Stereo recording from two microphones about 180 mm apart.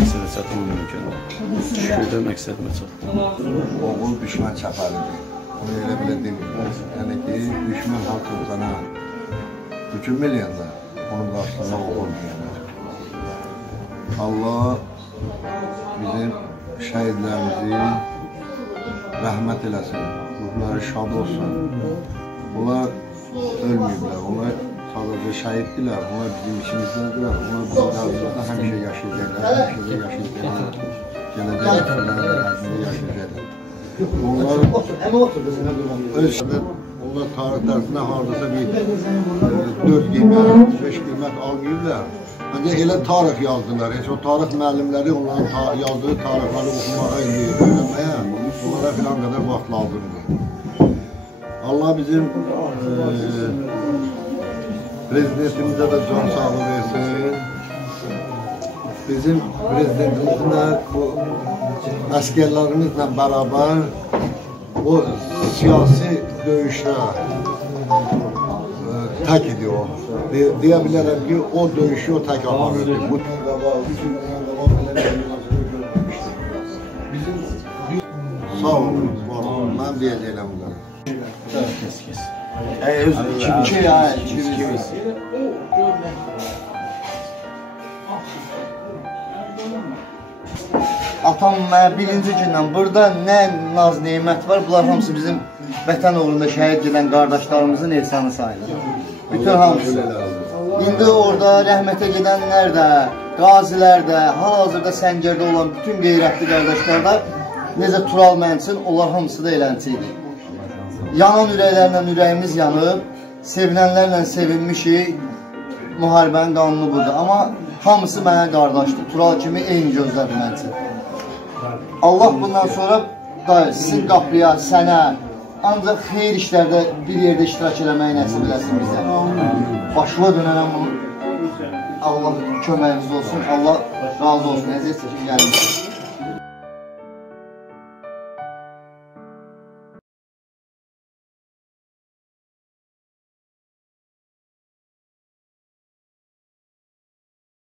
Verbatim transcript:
سلسلتون میکنه. شده مقصد مثلا. oğul düşman çapardı. Onu öyle bile demiyor. Yani ki düşman halk ozana hücum eləyəndə onun qarşısında olmayacaq. Allah bizim şəhidlərimizi rəhmət eləsin. Ruhları şad olsun. Onlar ölməyiblər. Onlar sadəcə şəhiddirlər. Onlar bizim içimizdədirlər. Onlar bizim qarşımızda həmişə yaşayacaqlar. Həmişə də yaşayacaqlar. Gələcək nəsillərdə həmişə yaşayacaqlar. Onlar öz onlar tarix dərsində hardasa bir dörd qiymət, beş qiymət almayıblar. Məncə elə tarix yazdılar. Heç o tarix müəllimləri onların yazdığı tarixləri oxumağa, öyrənməyə onlara filan qədər vaxt lazımdır. Allah bizim prezidentimizə də can sağlığı versin. Bizim prezidentimizlə bu əsgərlərimizlə bərabər o siyasi döyüşdə tək idi o. Deyə bilərəm ki, o döyüşü o tək aparırdı. Sağ olun, mən deyəcəyəm bunları. Kes, kes. İki ya, ikimiz. Atam birinci gündən burada nə naz neymət var, bunlar hamısı bizim vətən uğrunda şəhid gedən qardaşlarımızın ehsanı sayılır. Bütün hamısı. İndi orada rəhmətə gedənlər də, qazilər də, hal-hazırda Səngərdə olan bütün qeyrətli qardaşlar da necə Tural mənsin, onlar hamısı da elənçi idi. Yanan ürəklərlə ürəyimiz yanıb, sevinənlərlə sevinmişik, müharibənin qanunu budur. Amma hamısı mənə qardaşdır, Tural kimi eyni gözlədir mənsin. Allah bundan sonra da sizin qapıya, sənə, ancaq xeyir işlərdə bir yerdə iştirak eləməyi nəsib eləsin bizə. Başıma dönərəm bunu. Allah köməyimiz olsun, Allah razı olsun. Əziz çəkin gəlmişsiniz.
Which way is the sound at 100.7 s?
20° left (ahead or behind).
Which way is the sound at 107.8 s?
20° left (ahead or behind).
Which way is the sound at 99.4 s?
10° left (ahead or behind).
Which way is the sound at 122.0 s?
15° left (ahead or behind).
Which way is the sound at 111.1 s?
20° left (ahead or behind).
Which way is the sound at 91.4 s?
10° left (ahead or behind).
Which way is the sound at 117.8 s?
20° left (ahead or behind).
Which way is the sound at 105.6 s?
20° left (ahead or behind).